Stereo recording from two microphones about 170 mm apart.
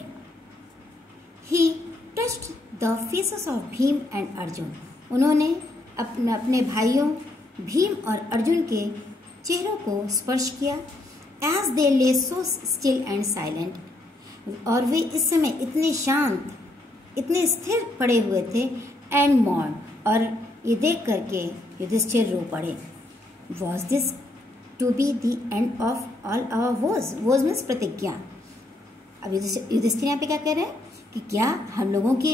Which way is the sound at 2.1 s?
15° right (ahead or behind).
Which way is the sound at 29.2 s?
20° right (ahead or behind).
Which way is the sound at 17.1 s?
15° right (ahead or behind).